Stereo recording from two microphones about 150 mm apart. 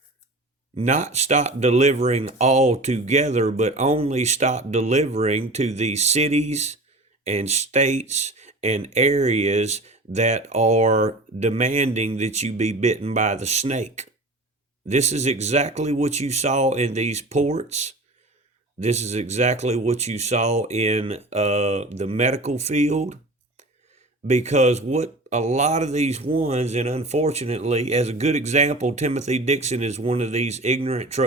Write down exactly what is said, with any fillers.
not stop delivering altogether, but only stop delivering to the cities and states and areas that are demanding that you be bitten by the snake. This is exactly what you saw in these ports. This is exactly what you saw in uh, the medical field. Because what a lot of these ones, and unfortunately, as a good example, Timothy Dixon is one of these ignorant truck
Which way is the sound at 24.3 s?
50° right (ahead or behind).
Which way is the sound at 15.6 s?
45° right (ahead or behind).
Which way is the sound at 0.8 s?
50° right (ahead or behind).